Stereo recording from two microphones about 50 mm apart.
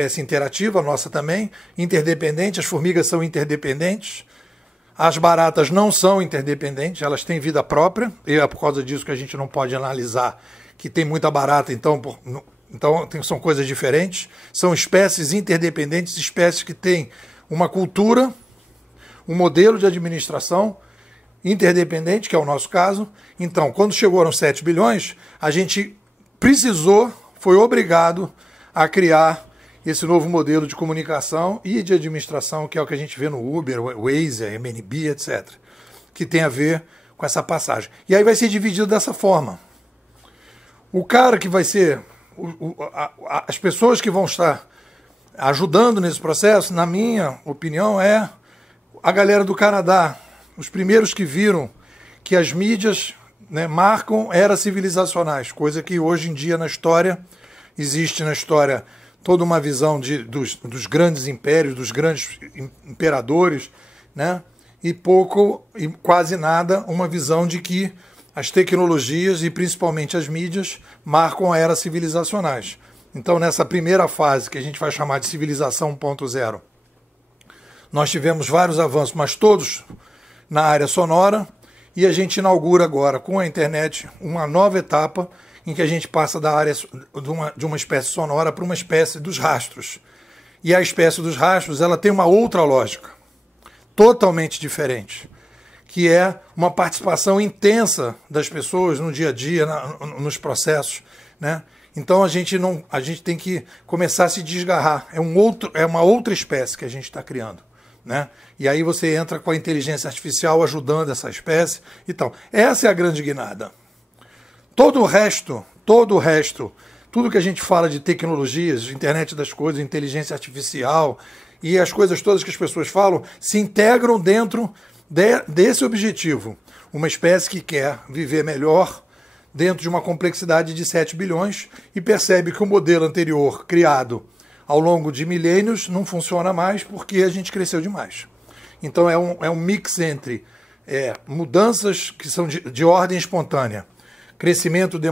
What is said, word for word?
Essa interativa, a nossa também, interdependente, as formigas são interdependentes, as baratas não são interdependentes, elas têm vida própria, e é por causa disso que a gente não pode analisar que tem muita barata, então, por, então tem, são coisas diferentes, são espécies interdependentes, espécies que têm uma cultura, um modelo de administração interdependente, que é o nosso caso. Então, quando chegou aos sete bilhões, a gente precisou, foi obrigado a criar esse novo modelo de comunicação e de administração, que é o que a gente vê no Uber, o Waze, a M N B, etcétera, que tem a ver com essa passagem. E aí vai ser dividido dessa forma. O cara que vai ser, o, o, a, a, as pessoas que vão estar ajudando nesse processo, na minha opinião, é a galera do Canadá, os primeiros que viram que as mídias, né, marcam eras civilizacionais, coisa que hoje em dia na história, existe na história toda uma visão de, dos, dos grandes impérios, dos grandes imperadores, né? E pouco, e quase nada, uma visão de que as tecnologias e principalmente as mídias marcam eras civilizacionais. Então, nessa primeira fase, que a gente vai chamar de civilização um ponto zero, nós tivemos vários avanços, mas todos na área sonora, e a gente inaugura agora, com a internet, uma nova etapa em que a gente passa da área de uma, de uma espécie sonora para uma espécie dos rastros. E a espécie dos rastros, ela tem uma outra lógica, totalmente diferente, que é uma participação intensa das pessoas no dia a dia, na, nos processos, né? Então a gente, não, a gente tem que começar a se desgarrar. É, um outro, é uma outra espécie que a gente está criando, né? E aí você entra com a inteligência artificial ajudando essa espécie. Então, essa é a grande guinada. Todo o resto, todo o resto, tudo que a gente fala de tecnologias, de internet das coisas, inteligência artificial e as coisas todas que as pessoas falam, se integram dentro de, desse objetivo. Uma espécie que quer viver melhor dentro de uma complexidade de sete bilhões e percebe que o modelo anterior criado ao longo de milênios não funciona mais porque a gente cresceu demais. Então é um, é um mix entre é, mudanças que são de, de ordem espontânea, crescimento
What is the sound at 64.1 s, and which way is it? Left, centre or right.
A man's voice, centre.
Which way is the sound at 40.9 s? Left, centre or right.
Centre.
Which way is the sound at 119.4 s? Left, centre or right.
Right.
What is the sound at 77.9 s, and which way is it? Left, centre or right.
A man's voice, centre.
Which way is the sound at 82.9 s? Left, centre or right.
Centre.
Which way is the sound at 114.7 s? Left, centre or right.
Centre.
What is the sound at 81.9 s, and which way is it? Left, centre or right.
A man's voice, centre.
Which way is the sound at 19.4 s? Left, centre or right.
Centre.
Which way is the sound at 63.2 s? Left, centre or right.
Right.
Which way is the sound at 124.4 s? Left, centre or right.
Centre.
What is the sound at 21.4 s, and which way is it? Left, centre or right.
A man's voice, right.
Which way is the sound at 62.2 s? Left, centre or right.
Centre.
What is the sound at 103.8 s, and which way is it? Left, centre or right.
A man's voice, centre.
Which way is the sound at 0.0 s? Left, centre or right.
Centre.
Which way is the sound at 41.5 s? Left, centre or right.
Centre.